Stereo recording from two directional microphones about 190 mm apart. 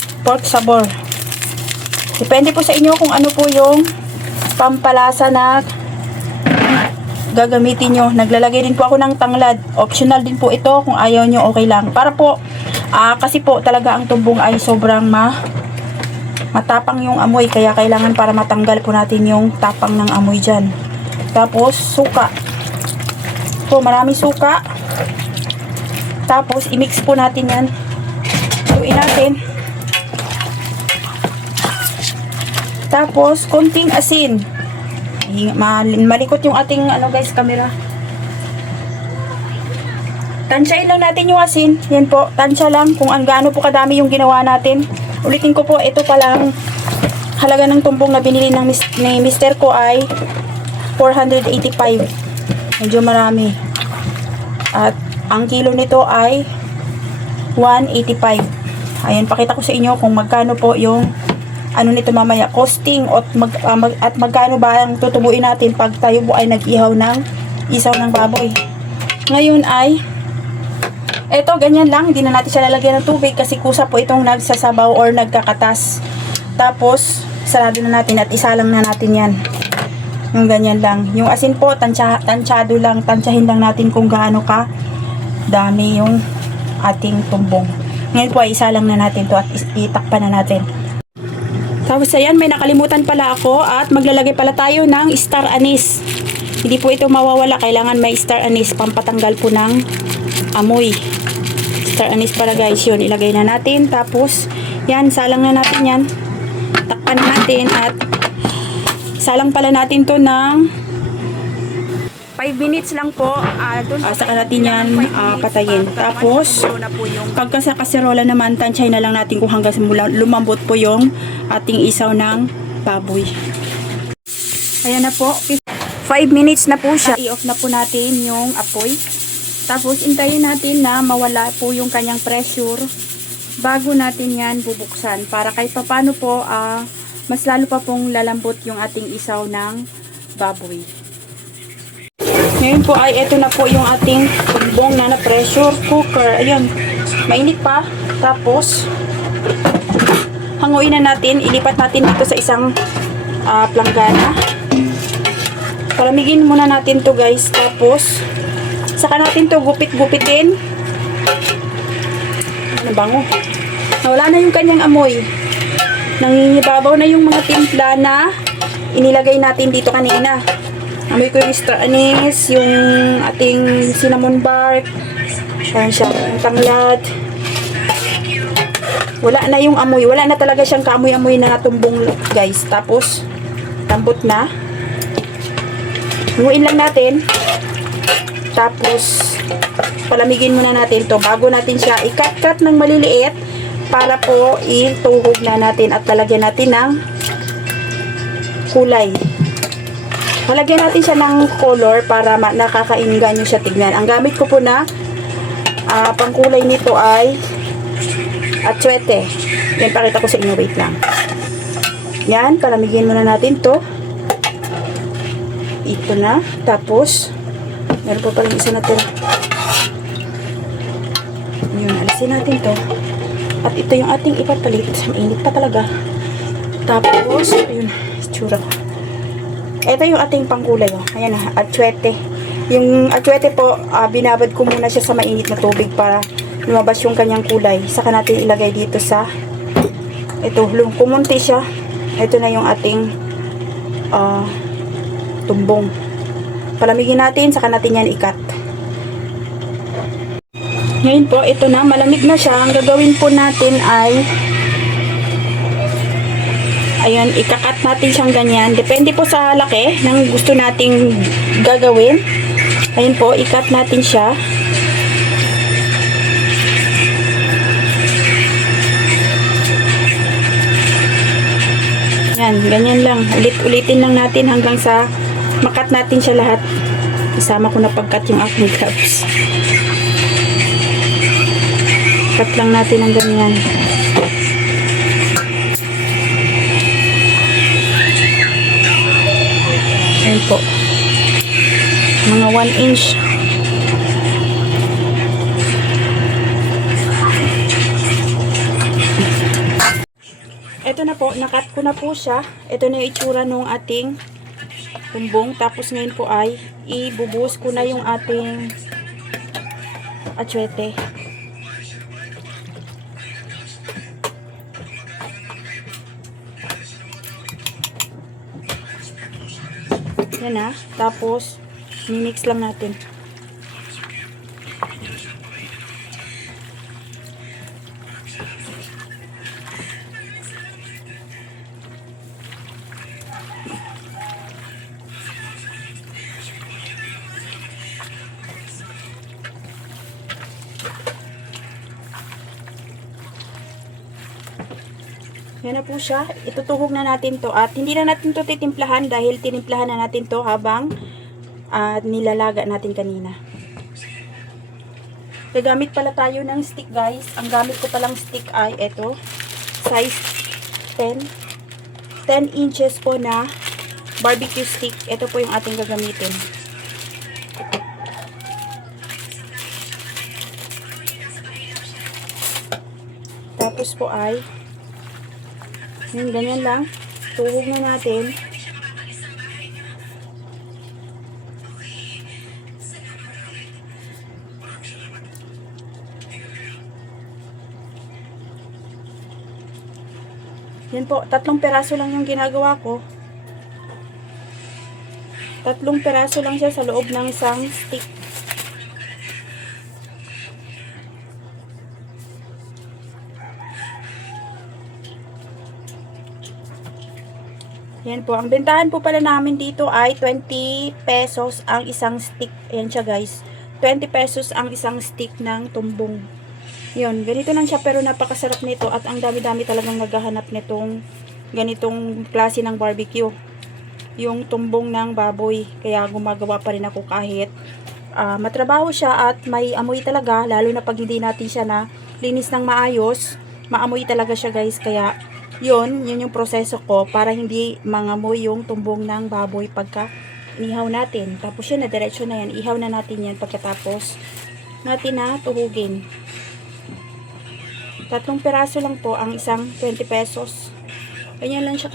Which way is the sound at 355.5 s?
35° right (ahead or behind).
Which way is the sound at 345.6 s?
30° right (ahead or behind).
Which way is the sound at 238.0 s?
15° right (ahead or behind).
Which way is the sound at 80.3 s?
15° right (ahead or behind).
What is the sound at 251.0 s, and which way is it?
Speech, 35° right (ahead or behind).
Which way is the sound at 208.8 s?
20° right (ahead or behind).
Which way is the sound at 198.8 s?
20° right (ahead or behind).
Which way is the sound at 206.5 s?
15° right (ahead or behind).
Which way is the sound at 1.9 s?
5° right (ahead or behind).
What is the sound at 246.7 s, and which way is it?
A woman's voice, 15° right (ahead or behind).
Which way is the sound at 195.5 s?
20° right (ahead or behind).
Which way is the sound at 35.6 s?
20° right (ahead or behind).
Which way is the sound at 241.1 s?
15° right (ahead or behind).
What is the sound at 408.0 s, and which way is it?
Speech, 30° right (ahead or behind).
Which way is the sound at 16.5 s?
5° right (ahead or behind).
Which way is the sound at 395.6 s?
30° right (ahead or behind).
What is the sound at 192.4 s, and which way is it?
Speech, 20° right (ahead or behind).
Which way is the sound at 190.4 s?
20° right (ahead or behind).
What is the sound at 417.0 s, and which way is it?
Speech, 30° right (ahead or behind).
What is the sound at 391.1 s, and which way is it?
Speech, 20° right (ahead or behind).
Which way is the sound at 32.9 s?
15° right (ahead or behind).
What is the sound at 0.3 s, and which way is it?
Speech, centre (ahead or behind).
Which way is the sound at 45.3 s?
25° right (ahead or behind).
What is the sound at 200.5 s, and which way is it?
Speech, 20° right (ahead or behind).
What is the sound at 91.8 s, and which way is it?
A woman's voice, 35° left (ahead or behind).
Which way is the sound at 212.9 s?
20° right (ahead or behind).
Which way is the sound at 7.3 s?
Centre (ahead or behind).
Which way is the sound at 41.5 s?
15° right (ahead or behind).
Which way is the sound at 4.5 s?
20° right (ahead or behind).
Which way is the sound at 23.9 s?
15° right (ahead or behind).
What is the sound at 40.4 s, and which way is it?
A woman's voice, 50° right (ahead or behind).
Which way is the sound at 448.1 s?
35° right (ahead or behind).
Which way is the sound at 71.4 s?
20° right (ahead or behind).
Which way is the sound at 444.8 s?
35° right (ahead or behind).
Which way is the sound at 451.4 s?
30° right (ahead or behind).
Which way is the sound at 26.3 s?
5° right (ahead or behind).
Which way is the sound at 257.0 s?
35° right (ahead or behind).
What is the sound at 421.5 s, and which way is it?
Speech, 35° right (ahead or behind).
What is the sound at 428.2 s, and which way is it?
A woman's voice, 25° right (ahead or behind).